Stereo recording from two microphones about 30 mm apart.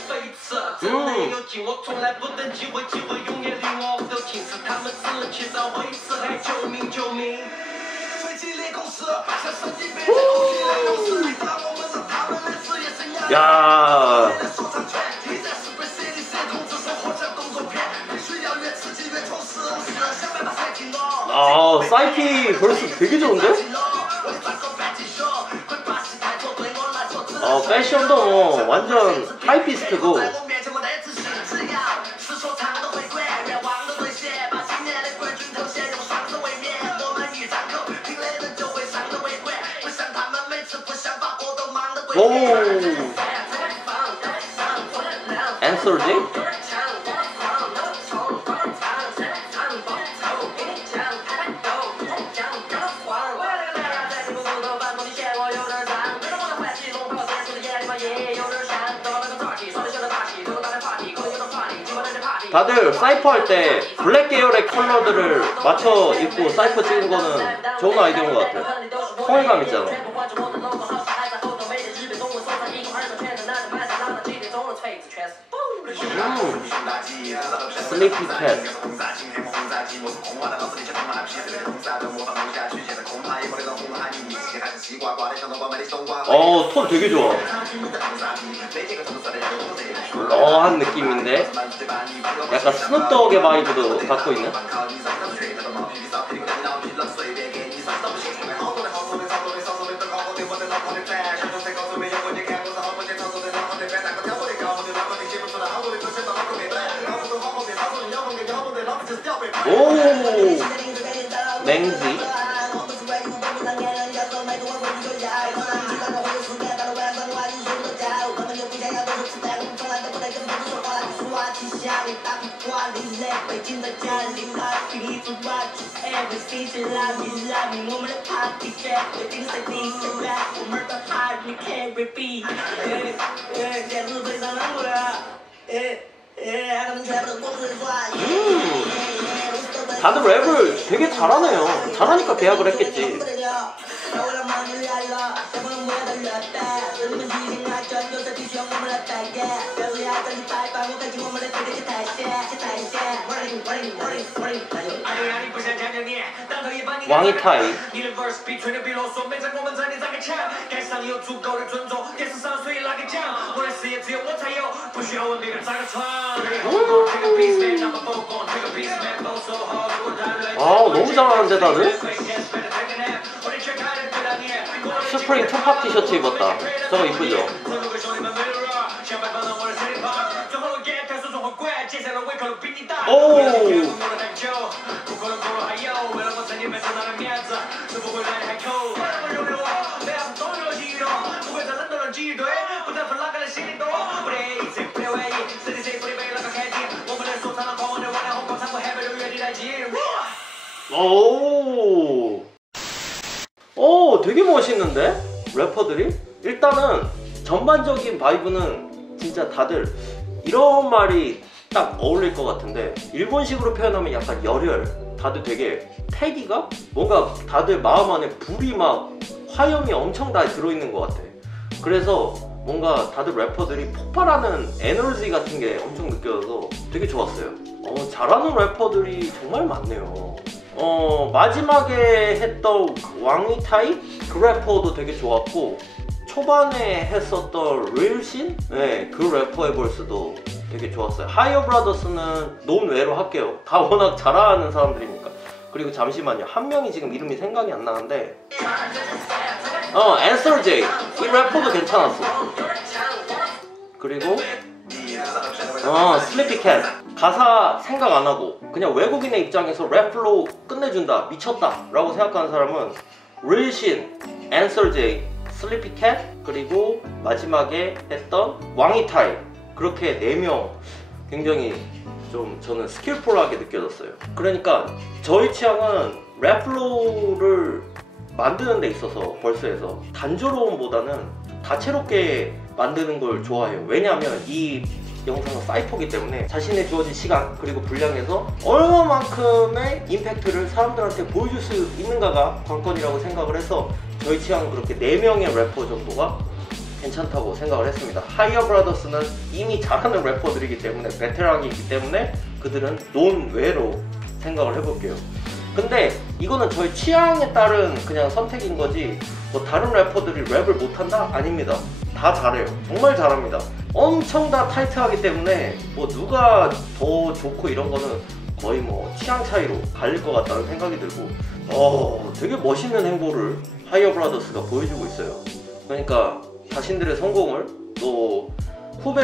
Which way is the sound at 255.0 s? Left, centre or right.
Centre.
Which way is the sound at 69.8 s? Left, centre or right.
Centre.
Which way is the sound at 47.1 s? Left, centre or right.
Centre.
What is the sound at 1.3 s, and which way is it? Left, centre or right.
Speech, centre.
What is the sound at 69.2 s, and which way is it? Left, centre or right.
Speech, centre.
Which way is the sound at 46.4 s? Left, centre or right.
Centre.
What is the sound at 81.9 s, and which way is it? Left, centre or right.
Speech, centre.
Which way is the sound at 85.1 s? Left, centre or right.
Centre.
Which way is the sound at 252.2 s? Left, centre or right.
Centre.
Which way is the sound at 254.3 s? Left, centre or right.
Centre.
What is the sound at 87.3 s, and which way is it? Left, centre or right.
Speech, centre.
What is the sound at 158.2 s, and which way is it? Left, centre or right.
Speech, centre.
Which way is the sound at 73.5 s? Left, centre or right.
Centre.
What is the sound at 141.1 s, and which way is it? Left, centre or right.
Speech, centre.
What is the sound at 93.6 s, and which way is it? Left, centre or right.
Speech, centre.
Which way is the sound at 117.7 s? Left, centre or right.
Centre.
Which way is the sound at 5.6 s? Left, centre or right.
Centre.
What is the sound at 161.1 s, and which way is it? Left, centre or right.
Music, centre.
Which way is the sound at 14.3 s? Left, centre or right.
Centre.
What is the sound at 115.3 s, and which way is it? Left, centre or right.
Music, centre.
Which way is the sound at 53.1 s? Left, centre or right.
Centre.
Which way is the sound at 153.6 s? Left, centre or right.
Centre.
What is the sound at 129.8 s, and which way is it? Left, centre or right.
Speech, centre.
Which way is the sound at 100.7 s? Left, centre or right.
Centre.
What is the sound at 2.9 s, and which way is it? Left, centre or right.
Music, centre.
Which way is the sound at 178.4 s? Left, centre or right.
Centre.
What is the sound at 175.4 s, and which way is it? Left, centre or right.
Speech, centre.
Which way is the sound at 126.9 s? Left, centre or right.
Centre.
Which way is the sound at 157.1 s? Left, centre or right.
Centre.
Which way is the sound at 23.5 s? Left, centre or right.
Centre.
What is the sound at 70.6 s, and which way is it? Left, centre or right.
Music, centre.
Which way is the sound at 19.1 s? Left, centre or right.
Centre.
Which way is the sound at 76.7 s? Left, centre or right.
Centre.